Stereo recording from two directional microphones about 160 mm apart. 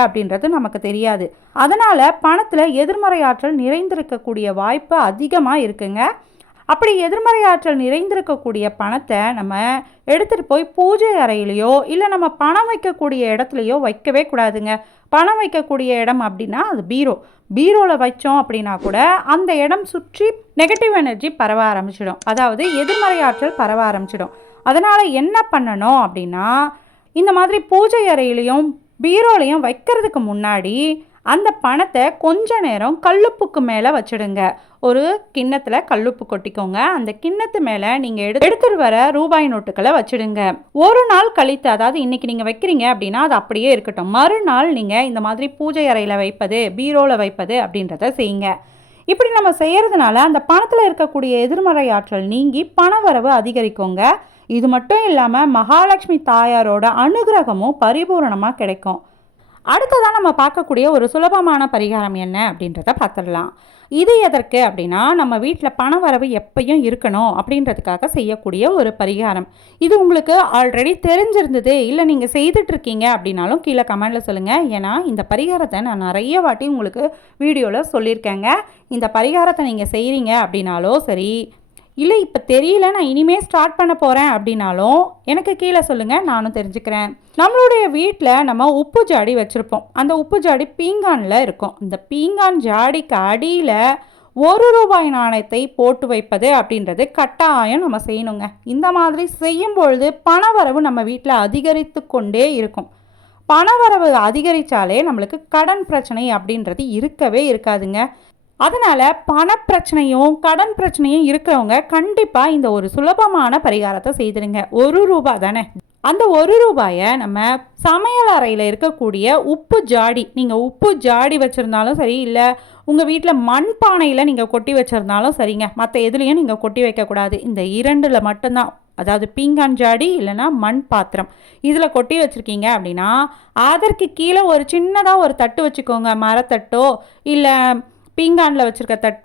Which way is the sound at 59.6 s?
25° left (ahead or behind).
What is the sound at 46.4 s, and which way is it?
A woman's voice, 10° right (ahead or behind).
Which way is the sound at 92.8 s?
30° left (ahead or behind).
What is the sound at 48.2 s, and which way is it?
A woman's voice, 15° right (ahead or behind).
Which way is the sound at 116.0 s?
35° left (ahead or behind).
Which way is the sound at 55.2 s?
25° right (ahead or behind).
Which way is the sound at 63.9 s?
25° left (ahead or behind).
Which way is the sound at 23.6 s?
20° left (ahead or behind).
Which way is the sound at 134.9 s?
25° left (ahead or behind).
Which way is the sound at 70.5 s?
40° left (ahead or behind).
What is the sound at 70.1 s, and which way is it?
A woman's voice, 30° left (ahead or behind).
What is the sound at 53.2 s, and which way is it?
Speech, 15° right (ahead or behind).